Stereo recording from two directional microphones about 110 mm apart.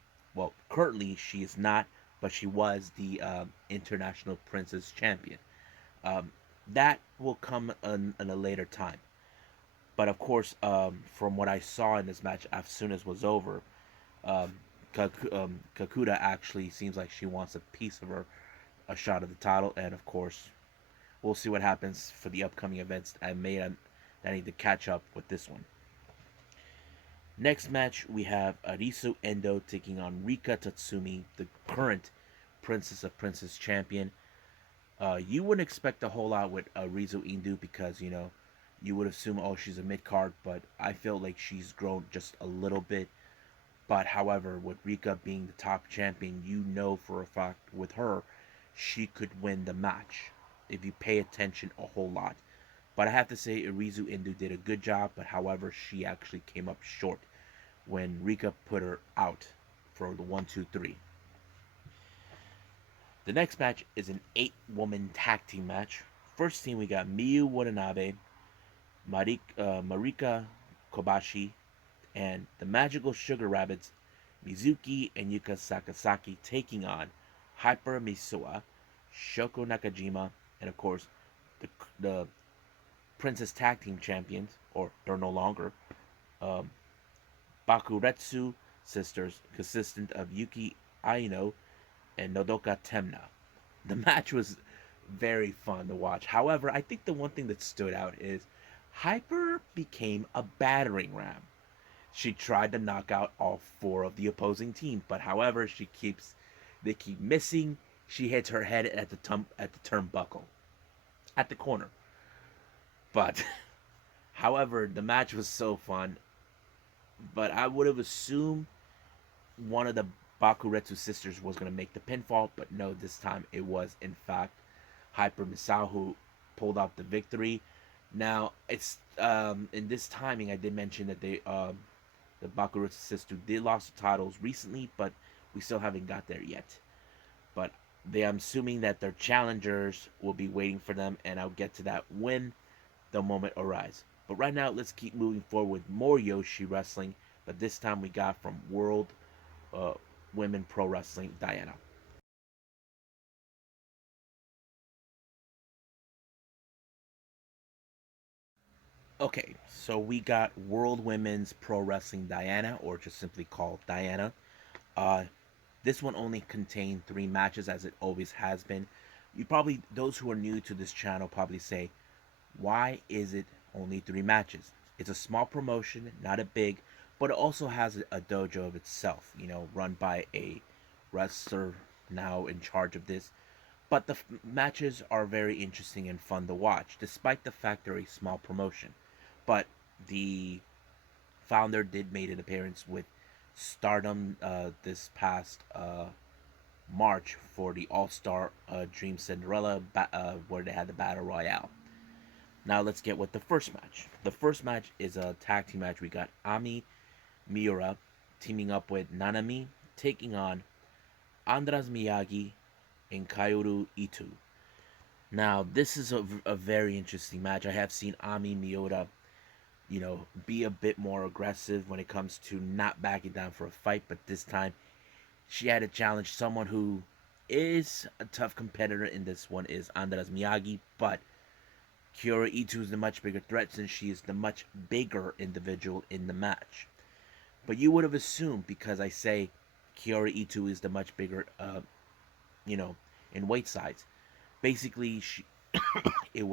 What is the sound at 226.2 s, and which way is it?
Speech, 5° right (ahead or behind).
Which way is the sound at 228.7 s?
20° right (ahead or behind).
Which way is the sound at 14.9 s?
20° right (ahead or behind).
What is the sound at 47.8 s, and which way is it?
Speech, 30° right (ahead or behind).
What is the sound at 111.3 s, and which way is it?
Speech, 10° right (ahead or behind).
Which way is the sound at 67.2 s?
20° right (ahead or behind).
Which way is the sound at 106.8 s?
15° right (ahead or behind).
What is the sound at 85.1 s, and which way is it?
Speech, 70° right (ahead or behind).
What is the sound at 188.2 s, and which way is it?
Speech, 35° right (ahead or behind).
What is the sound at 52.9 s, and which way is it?
Speech, 10° right (ahead or behind).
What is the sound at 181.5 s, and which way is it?
Speech, 15° right (ahead or behind).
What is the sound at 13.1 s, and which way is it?
Speech, 80° right.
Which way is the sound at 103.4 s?
60° right (ahead or behind).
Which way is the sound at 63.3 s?
15° right (ahead or behind).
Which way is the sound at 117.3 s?
15° right (ahead or behind).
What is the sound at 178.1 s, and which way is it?
Speech, 25° right (ahead or behind).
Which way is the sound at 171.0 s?
15° right (ahead or behind).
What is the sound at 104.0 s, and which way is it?
Speech, 15° right (ahead or behind).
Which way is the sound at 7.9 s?
30° right (ahead or behind).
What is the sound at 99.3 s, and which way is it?
Speech, 25° right (ahead or behind).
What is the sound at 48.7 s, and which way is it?
Speech, 5° right (ahead or behind).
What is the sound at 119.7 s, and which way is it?
Speech, 20° right (ahead or behind).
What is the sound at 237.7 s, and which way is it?
Speech, 20° right (ahead or behind).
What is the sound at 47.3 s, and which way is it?
Speech, 20° right (ahead or behind).